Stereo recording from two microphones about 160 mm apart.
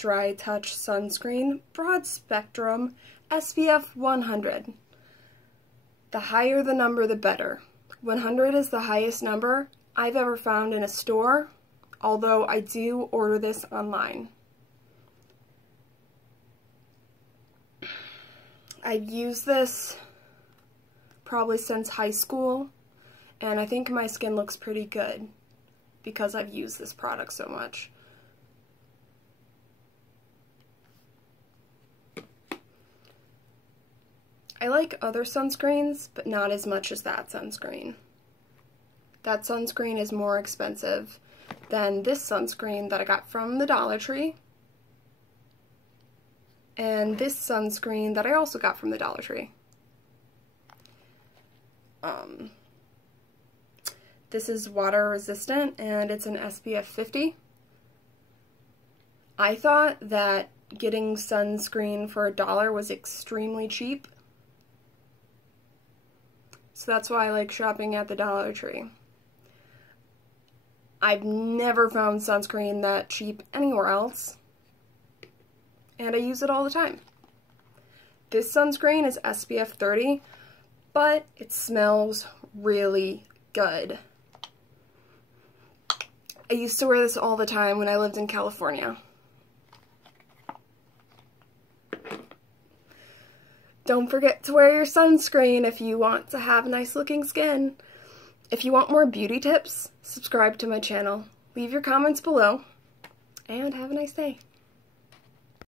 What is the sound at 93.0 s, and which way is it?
A woman's voice, 20° right (ahead or behind).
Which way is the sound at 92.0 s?
10° left (ahead or behind).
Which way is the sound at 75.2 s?
15° left (ahead or behind).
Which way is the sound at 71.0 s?
20° right (ahead or behind).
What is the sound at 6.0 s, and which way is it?
A woman's voice, 20° right (ahead or behind).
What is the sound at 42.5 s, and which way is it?
Speech, 20° right (ahead or behind).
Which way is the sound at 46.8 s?
20° right (ahead or behind).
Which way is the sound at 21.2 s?
20° right (ahead or behind).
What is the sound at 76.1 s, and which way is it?
Speech, 20° right (ahead or behind).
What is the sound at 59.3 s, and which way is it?
A woman's voice, 20° right (ahead or behind).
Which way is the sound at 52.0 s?
20° right (ahead or behind).